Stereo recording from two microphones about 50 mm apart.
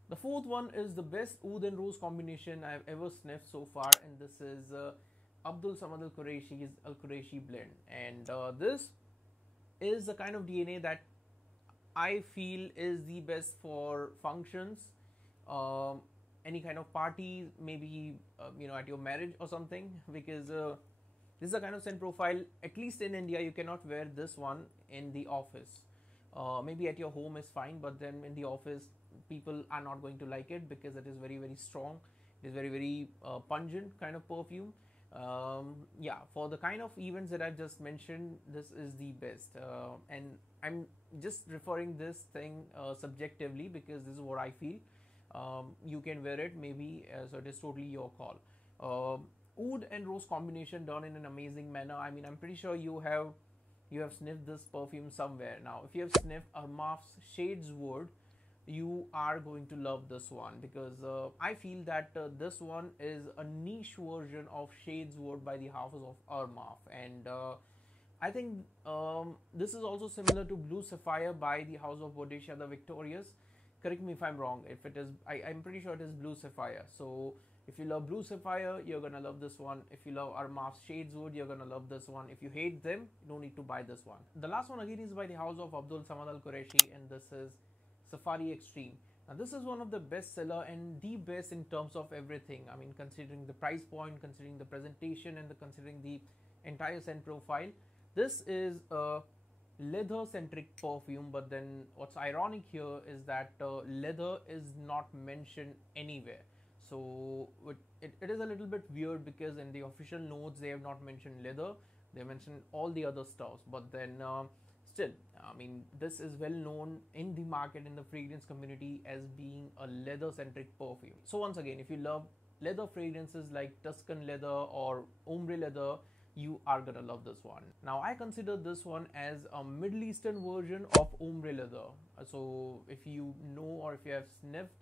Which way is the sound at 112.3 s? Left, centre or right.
Centre.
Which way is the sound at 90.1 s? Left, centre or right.
Left.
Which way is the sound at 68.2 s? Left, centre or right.
Centre.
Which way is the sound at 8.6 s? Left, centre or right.
Left.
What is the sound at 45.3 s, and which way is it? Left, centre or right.
Speech, centre.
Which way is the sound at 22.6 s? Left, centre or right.
Left.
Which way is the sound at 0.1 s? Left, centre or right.
Left.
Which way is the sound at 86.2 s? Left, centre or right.
Centre.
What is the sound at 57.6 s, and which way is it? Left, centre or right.
Speech, left.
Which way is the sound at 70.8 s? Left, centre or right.
Left.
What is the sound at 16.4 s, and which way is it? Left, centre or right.
A woman's voice, centre.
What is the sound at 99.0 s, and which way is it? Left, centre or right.
A woman's voice, left.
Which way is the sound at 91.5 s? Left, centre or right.
Centre.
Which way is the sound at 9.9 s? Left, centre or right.
Centre.